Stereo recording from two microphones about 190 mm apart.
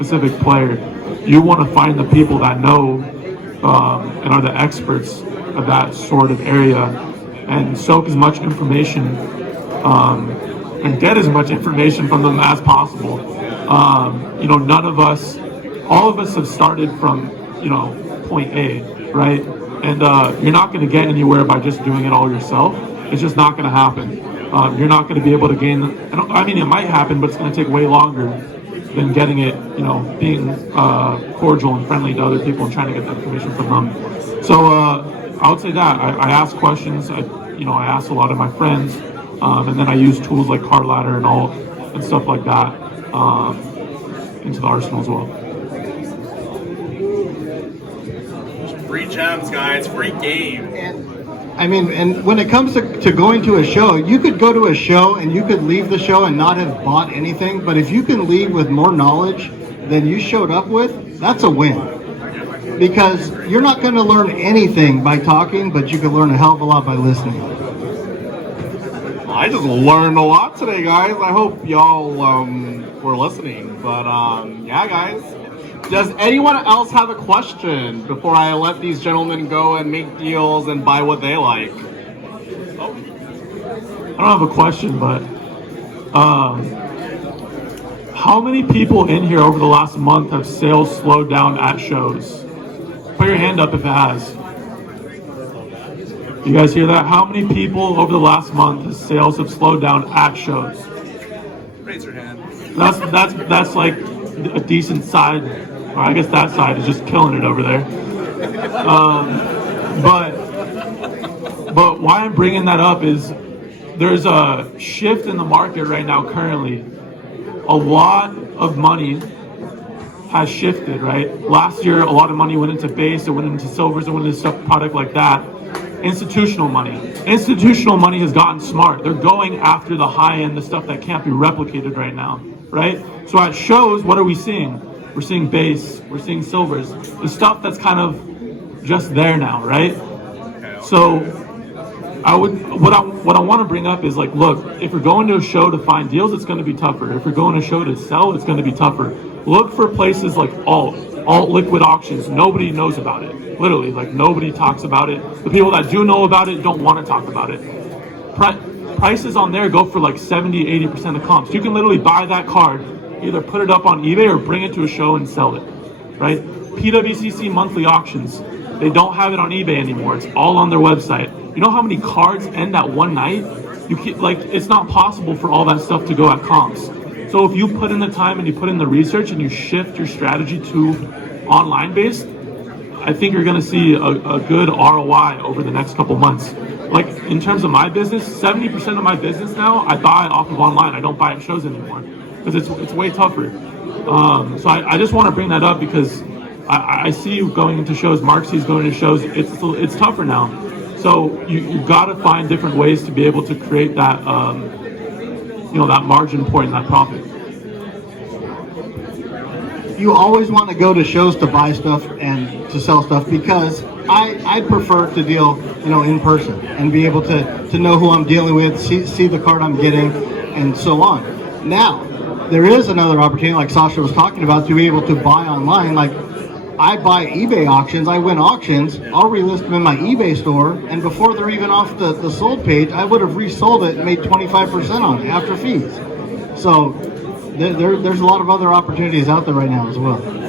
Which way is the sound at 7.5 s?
30° right (ahead or behind).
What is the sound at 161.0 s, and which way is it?
A man's voice, 35° right (ahead or behind).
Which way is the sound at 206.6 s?
40° right (ahead or behind).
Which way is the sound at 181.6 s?
40° right (ahead or behind).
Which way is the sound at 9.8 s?
35° right (ahead or behind).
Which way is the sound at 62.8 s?
30° right (ahead or behind).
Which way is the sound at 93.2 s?
45° right (ahead or behind).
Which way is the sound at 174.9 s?
30° right (ahead or behind).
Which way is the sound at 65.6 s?
30° right (ahead or behind).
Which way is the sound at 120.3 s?
35° right (ahead or behind).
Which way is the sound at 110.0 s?
35° right (ahead or behind).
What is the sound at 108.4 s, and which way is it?
Speech, centre (ahead or behind).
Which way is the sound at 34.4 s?
30° right (ahead or behind).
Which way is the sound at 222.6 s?
30° right (ahead or behind).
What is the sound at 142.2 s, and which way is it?
A man's voice, 35° right (ahead or behind).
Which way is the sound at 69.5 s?
30° right (ahead or behind).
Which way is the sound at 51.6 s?
30° right (ahead or behind).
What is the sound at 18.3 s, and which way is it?
A man's voice, 40° right (ahead or behind).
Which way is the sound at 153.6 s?
35° right (ahead or behind).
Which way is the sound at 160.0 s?
45° right (ahead or behind).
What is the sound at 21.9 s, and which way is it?
Speech, 35° right (ahead or behind).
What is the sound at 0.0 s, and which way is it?
A man's voice, 30° right (ahead or behind).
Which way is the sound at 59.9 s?
55° right (ahead or behind).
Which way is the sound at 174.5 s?
35° right (ahead or behind).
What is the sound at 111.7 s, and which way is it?
Speech, 30° right (ahead or behind).